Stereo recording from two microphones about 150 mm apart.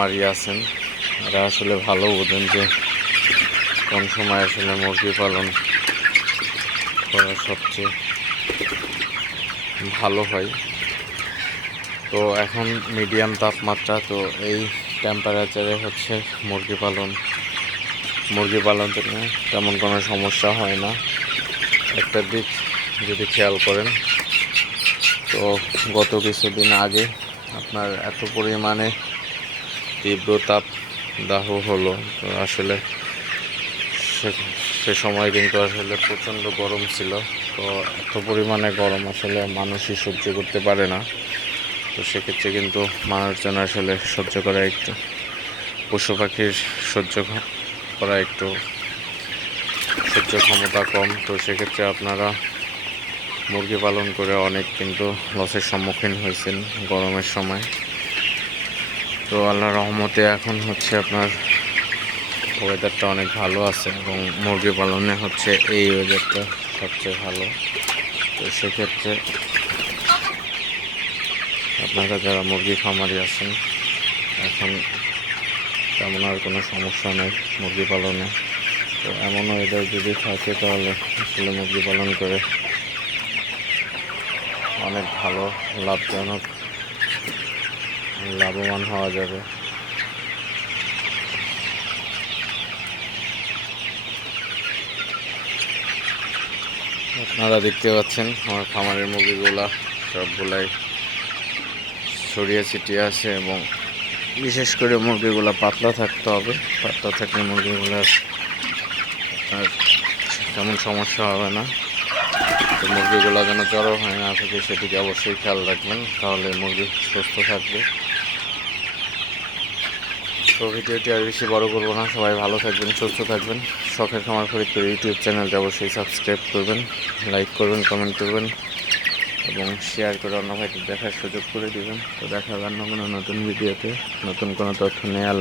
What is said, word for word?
মারিয়ে আছেন, এরা আসলে ভালো বোঝেন যে কোন সময় আসলে মুরগি পালন করা সবচেয়ে ভালো হয়। তো এখন মিডিয়াম তাপমাত্রা, তো এই টেম্পারেচারে হচ্ছে মুরগি পালন মুরগি পালন থেকে তেমন কোনো সমস্যা হয় না। একটা দিক যদি খেয়াল করেন, তো গত কিছুদিন আগে আপনার এত পরিমাণে তীব্র তাপ দাহ হলো, তো আসলে সে সময় কিন্তু আসলে প্রচণ্ড গরম ছিল। তো এত পরিমাণে গরম আসলে মানুষই সহ্য করতে পারে না। তো সেক্ষেত্রে কিন্তু মানুষজন আসলে সহ্য করা একটু, পশু পাখির সহ্য করা একটু সহ্য ক্ষমতা কম। তো সেক্ষেত্রে আপনারা মুরগি পালন করে অনেক কিন্তু লসের সম্মুখীন হয়েছেন গরমের সময়। তো আল্লাহর রহমতে এখন হচ্ছে আপনার ওয়েদারটা অনেক ভালো আছে এবং মুরগি পালনে হচ্ছে এই ওয়েদারটা সবচেয়ে ভালো। তো সেক্ষেত্রে আপনারা যারা মুরগি খামারি আছেন, এখন তেমন আর কোনো সমস্যা নেই মুরগি পালনে। তো এমন ওয়েদার যদি থাকে তাহলে আসলে মুরগি পালন করে অনেক ভালো লাভজনক লাভবান হওয়া যাবে। আপনারা দেখতে পাচ্ছেন আমার খামারের মুরগিগুলা সবগুলাই ছড়িয়ে ছিটিয়ে আছে এবং বিশেষ করে মুরগিগুলা পাতলা থাকতে হবে। পাতলা থাকলে মুরগিগুলার আপনার তেমন সমস্যা হবে না। তো মুরগিগুলো যেন জড়ো হয় না থাকে সেদিকে অবশ্যই খেয়াল রাখবেন, তাহলে মুরগি সুস্থ থাকবে। তো ভিডিওটি আর বেশি বড় করবো না, সবাই ভালো থাকবেন, সুস্থ থাকবেন। শখের খামার ফরিদপুর ইউটিউব চ্যানেলটা অবশ্যই সাবস্ক্রাইব করবেন, লাইক করবেন, কমেন্ট করবেন এবং শেয়ার করে অন্য ভাইদের দেখার সুযোগ করে দেবেন। তো দেখা হবে অন্য কোনো নতুন ভিডিওতে নতুন কোনো তথ্য নিয়ে।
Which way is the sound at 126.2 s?
25° left (ahead or behind).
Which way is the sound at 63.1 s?
5° right (ahead or behind).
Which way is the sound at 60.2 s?
25° left (ahead or behind).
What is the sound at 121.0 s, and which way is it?
Speech, 25° left (ahead or behind).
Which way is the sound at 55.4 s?
20° left (ahead or behind).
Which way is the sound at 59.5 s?
5° left (ahead or behind).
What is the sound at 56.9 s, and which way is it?
Speech, 25° left (ahead or behind).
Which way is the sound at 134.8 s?
10° left (ahead or behind).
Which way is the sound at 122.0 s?
25° left (ahead or behind).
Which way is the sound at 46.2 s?
Centre (ahead or behind).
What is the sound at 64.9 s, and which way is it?
Speech, 10° right (ahead or behind).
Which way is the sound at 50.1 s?
Centre (ahead or behind).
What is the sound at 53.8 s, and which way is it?
Speech, 15° right (ahead or behind).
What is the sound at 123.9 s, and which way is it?
Speech, 10° left (ahead or behind).